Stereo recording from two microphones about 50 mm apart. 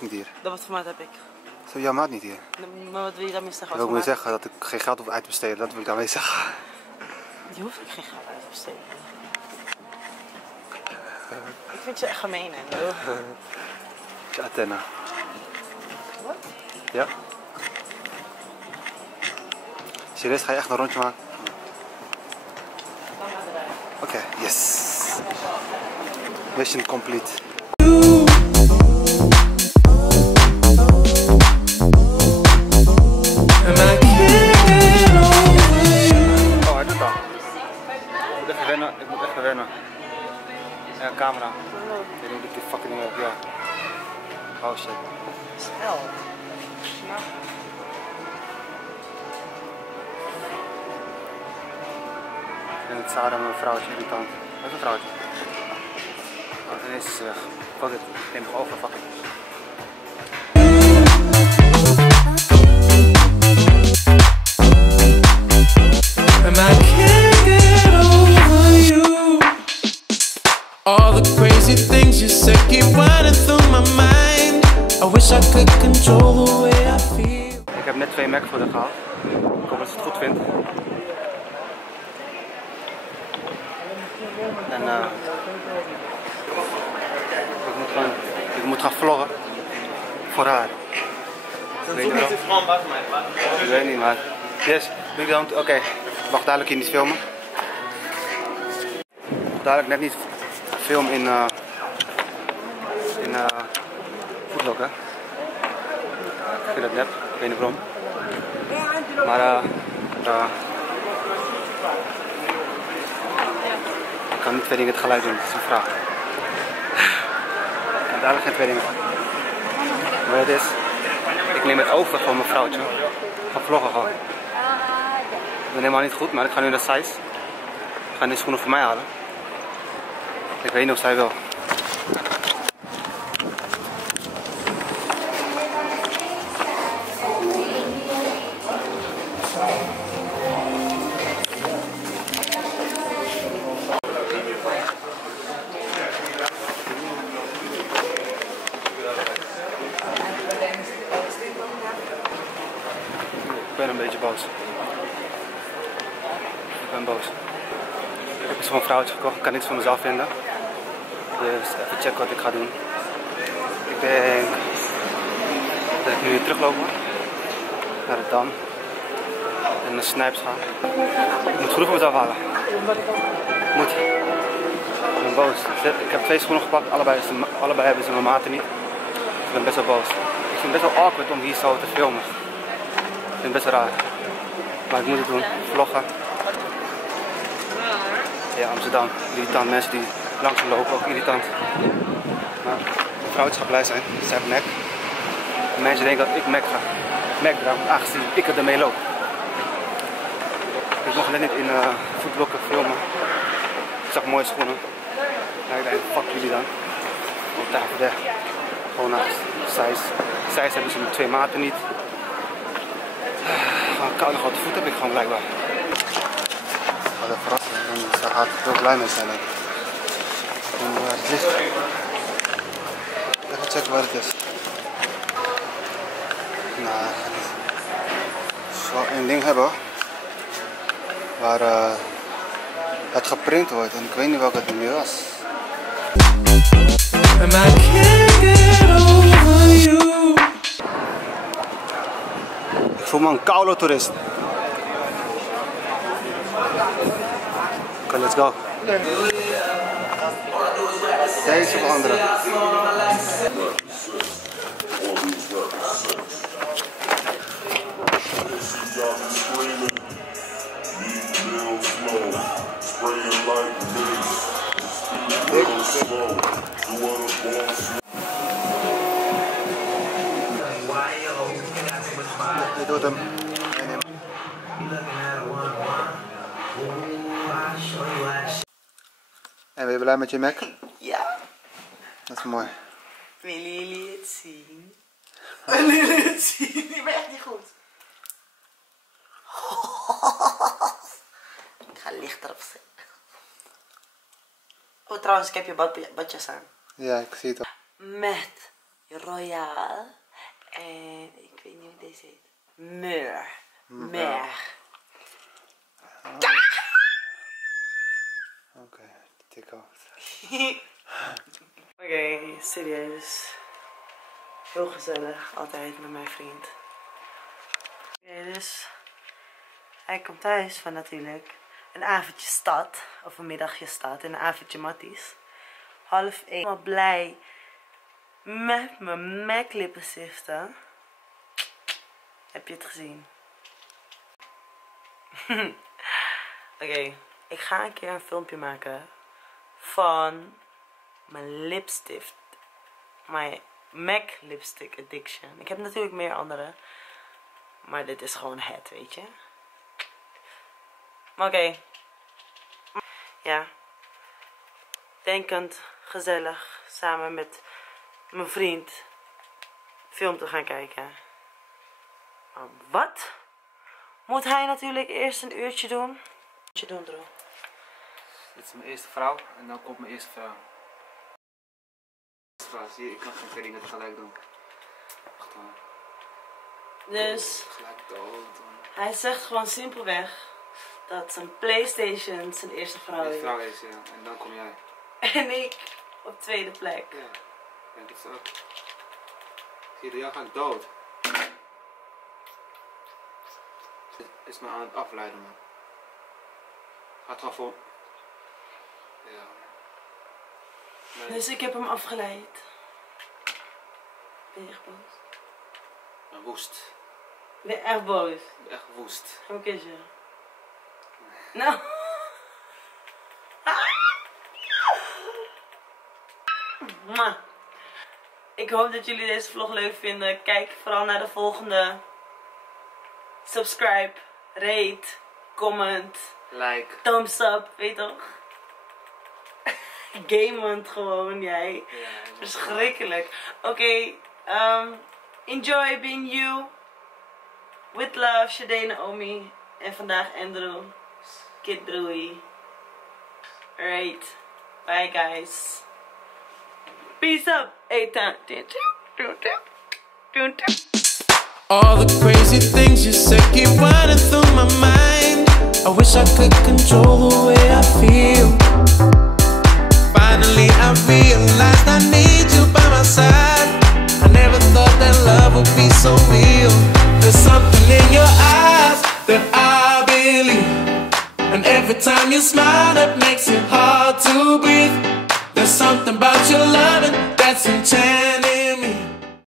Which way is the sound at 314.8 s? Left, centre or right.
Centre.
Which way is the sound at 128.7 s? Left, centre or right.
Centre.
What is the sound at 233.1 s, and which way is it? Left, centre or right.
Speech, centre.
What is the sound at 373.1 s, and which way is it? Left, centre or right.
Speech, right.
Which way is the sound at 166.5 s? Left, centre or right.
Right.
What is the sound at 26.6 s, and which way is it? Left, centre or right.
Speech, centre.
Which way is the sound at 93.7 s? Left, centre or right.
Centre.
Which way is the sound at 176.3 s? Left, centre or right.
Centre.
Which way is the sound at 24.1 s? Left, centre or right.
Centre.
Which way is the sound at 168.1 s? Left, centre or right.
Right.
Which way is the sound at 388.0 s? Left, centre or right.
Centre.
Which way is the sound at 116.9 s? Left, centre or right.
Centre.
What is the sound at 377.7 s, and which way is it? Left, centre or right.
Speech, centre.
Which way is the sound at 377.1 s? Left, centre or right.
Centre.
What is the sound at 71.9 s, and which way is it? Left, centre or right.
Music, centre.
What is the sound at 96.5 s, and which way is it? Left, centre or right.
Speech, centre.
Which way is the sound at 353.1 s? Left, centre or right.
Centre.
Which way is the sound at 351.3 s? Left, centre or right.
Centre.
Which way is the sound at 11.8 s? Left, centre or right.
Centre.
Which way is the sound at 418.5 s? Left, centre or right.
Centre.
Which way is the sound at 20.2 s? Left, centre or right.
Centre.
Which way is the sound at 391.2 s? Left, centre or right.
Centre.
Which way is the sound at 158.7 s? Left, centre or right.
Centre.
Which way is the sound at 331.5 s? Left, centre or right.
Centre.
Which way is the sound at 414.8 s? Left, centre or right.
Centre.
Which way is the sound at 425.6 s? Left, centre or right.
Centre.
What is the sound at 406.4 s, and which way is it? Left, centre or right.
Speech, centre.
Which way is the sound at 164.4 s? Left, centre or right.
Right.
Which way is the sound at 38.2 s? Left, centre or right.
Centre.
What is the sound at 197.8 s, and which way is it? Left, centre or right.
Speech, centre.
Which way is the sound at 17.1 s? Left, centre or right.
Right.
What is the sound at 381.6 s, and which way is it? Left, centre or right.
Speech, centre.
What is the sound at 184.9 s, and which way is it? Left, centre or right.
Speech, right.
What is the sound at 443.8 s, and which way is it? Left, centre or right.
Speech, centre.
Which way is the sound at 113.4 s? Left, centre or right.
Left.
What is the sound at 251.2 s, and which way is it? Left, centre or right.
Speech, right.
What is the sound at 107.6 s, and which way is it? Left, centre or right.
A man's voice, centre.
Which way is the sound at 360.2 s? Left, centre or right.
Centre.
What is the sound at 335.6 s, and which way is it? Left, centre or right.
Gasp, centre.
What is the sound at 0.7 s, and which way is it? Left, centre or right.
Speech, centre.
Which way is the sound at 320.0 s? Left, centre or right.
Centre.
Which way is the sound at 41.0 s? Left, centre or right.
Centre.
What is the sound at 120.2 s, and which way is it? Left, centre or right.
Speech, right.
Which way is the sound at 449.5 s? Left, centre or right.
Left.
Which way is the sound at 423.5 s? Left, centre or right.
Centre.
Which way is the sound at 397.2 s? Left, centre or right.
Centre.